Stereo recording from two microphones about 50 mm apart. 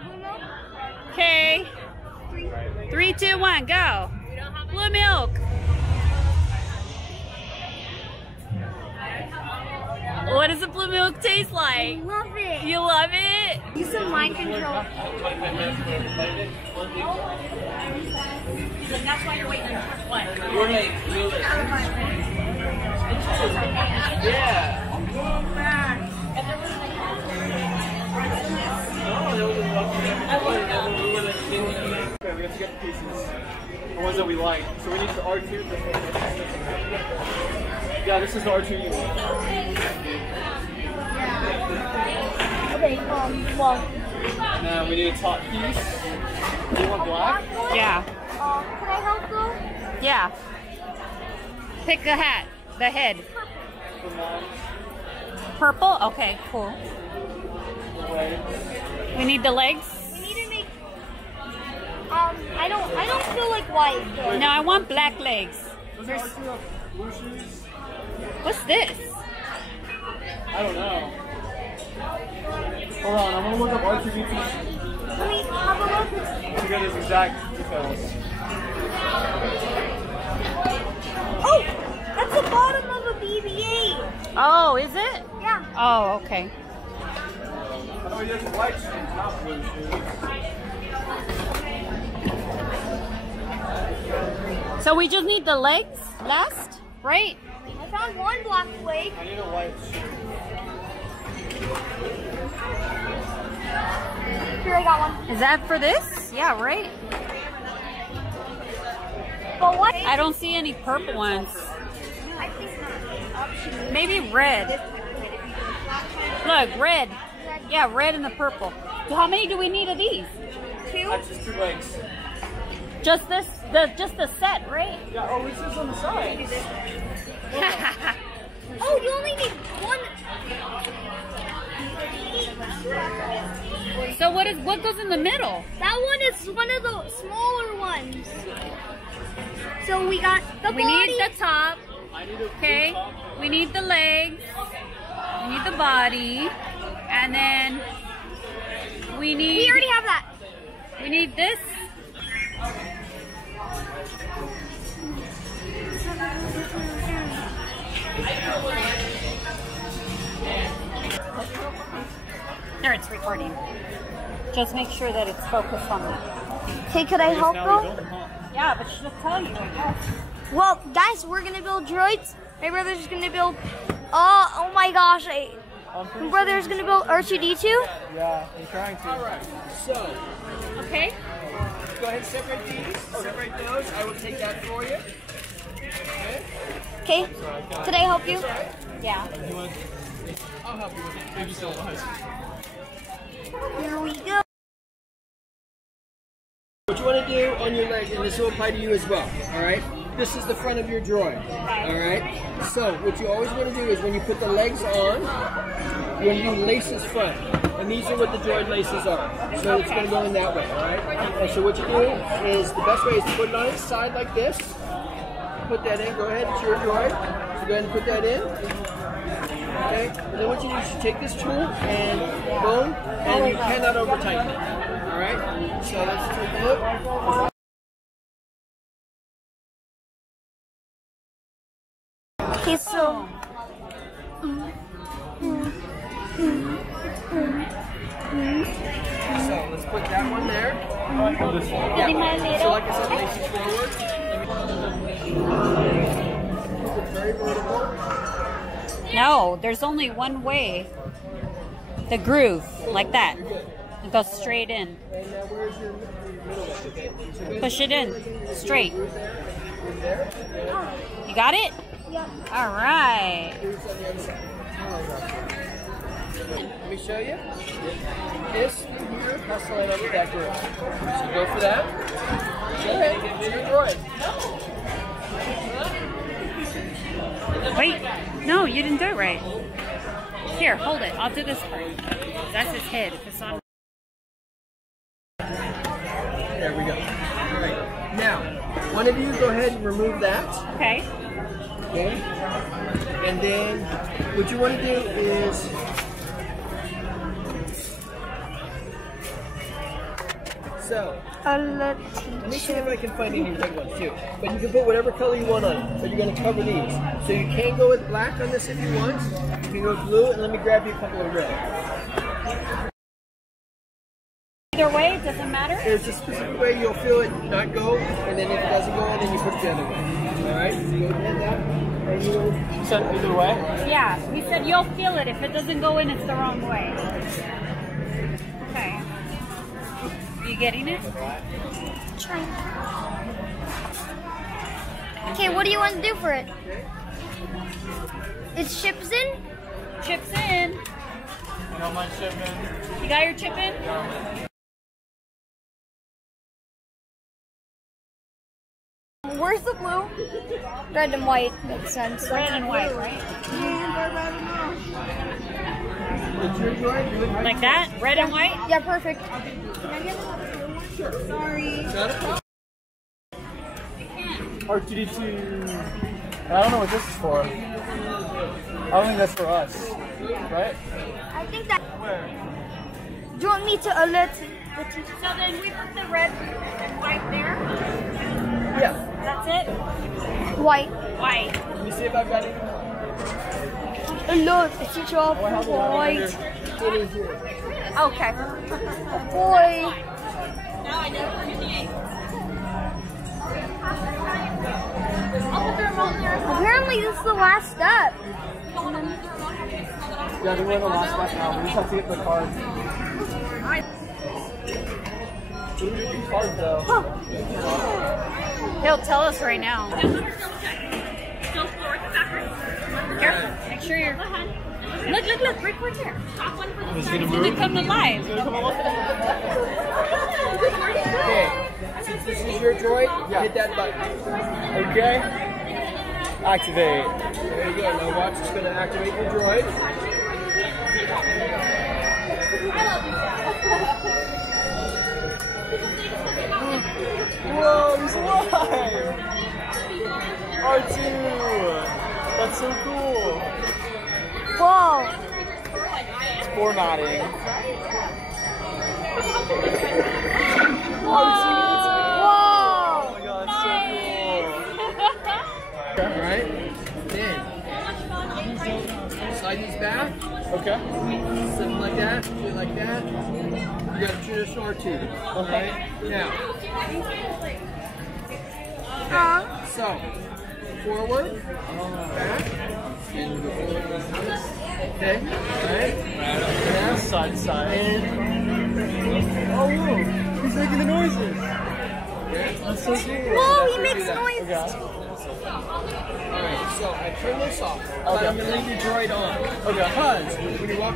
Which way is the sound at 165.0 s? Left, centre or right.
Right.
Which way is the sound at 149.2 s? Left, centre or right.
Centre.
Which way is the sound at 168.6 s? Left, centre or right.
Left.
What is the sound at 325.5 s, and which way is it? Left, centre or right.
Speech, right.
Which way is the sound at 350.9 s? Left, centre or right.
Centre.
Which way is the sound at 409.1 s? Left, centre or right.
Centre.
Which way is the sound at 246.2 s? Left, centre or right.
Centre.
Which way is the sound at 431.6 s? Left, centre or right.
Right.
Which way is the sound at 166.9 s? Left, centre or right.
Centre.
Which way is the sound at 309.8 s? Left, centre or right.
Right.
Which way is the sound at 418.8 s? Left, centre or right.
Centre.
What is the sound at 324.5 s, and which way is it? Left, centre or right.
Speech, right.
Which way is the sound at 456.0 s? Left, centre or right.
Right.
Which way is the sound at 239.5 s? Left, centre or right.
Centre.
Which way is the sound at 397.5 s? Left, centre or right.
Right.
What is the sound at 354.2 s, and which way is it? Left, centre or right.
A man's voice, right.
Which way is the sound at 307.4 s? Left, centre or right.
Right.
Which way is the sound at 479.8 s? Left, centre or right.
Centre.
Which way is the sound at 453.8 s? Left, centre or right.
Right.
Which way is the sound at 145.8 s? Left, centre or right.
Right.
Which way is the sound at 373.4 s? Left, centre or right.
Centre.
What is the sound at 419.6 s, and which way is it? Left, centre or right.
Chatter, right.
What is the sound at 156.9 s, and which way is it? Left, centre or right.
Music, centre.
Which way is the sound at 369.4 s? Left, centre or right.
Right.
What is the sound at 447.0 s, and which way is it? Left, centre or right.
Speech, right.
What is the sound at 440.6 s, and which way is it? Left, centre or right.
Speech, right.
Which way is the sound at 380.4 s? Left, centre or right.
Centre.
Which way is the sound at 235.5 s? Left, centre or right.
Centre.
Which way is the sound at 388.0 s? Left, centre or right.
Right.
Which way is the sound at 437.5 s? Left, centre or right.
Centre.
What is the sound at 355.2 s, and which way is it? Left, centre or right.
Chatter, right.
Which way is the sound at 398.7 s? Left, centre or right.
Centre.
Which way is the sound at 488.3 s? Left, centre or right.
Centre.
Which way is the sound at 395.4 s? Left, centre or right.
Centre.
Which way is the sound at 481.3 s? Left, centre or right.
Centre.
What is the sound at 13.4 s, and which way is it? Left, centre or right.
Hubbub, centre.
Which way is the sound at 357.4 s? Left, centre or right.
Centre.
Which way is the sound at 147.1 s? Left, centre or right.
Right.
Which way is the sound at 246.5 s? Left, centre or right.
Centre.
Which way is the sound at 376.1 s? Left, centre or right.
Right.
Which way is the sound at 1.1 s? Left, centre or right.
Centre.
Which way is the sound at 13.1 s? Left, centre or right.
Centre.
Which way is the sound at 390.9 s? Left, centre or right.
Centre.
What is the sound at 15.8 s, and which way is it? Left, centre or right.
Speech, right.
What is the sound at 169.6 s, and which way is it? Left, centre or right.
Speech, right.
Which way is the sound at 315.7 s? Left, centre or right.
Centre.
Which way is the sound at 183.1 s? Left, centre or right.
Centre.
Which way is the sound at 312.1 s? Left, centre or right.
Centre.